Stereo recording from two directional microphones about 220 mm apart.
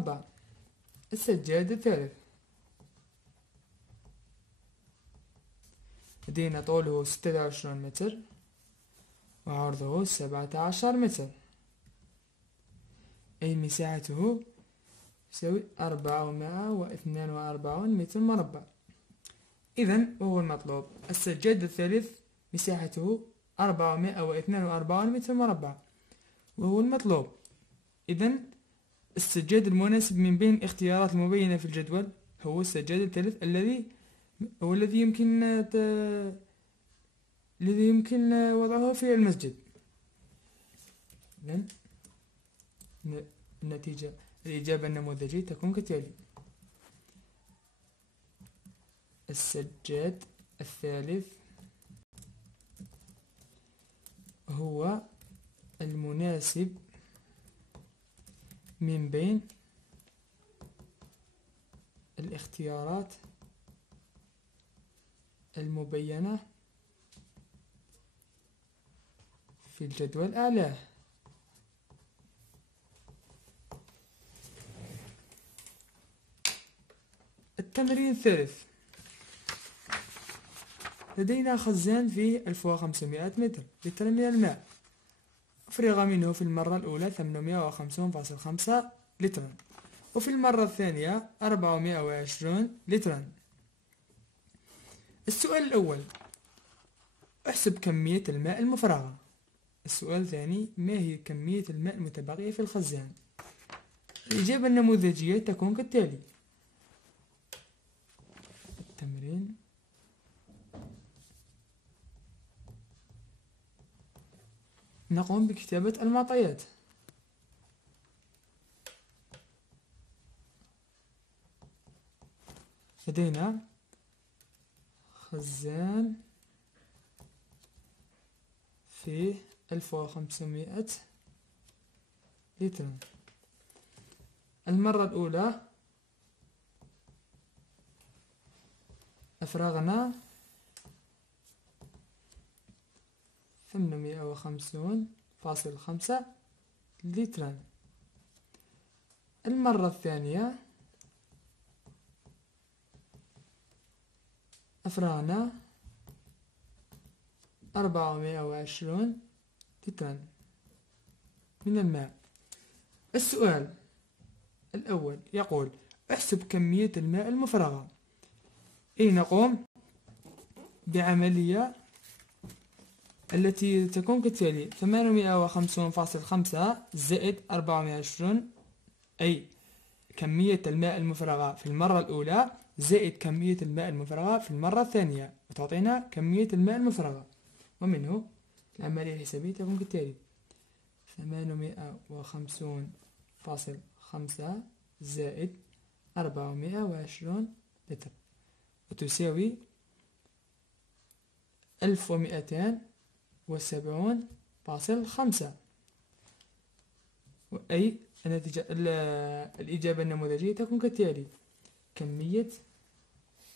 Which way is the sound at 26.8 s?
40° left (ahead or behind).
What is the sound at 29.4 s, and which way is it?
Speech, 35° left (ahead or behind).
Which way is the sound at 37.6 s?
40° left (ahead or behind).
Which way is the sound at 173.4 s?
35° left (ahead or behind).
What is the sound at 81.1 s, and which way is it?
Speech, 40° left (ahead or behind).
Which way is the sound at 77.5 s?
40° left (ahead or behind).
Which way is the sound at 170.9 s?
35° left (ahead or behind).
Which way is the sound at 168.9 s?
35° left (ahead or behind).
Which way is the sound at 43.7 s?
35° left (ahead or behind).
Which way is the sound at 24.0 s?
35° left (ahead or behind).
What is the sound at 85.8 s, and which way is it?
Speech, 40° left (ahead or behind).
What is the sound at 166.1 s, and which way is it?
Speech, 40° left (ahead or behind).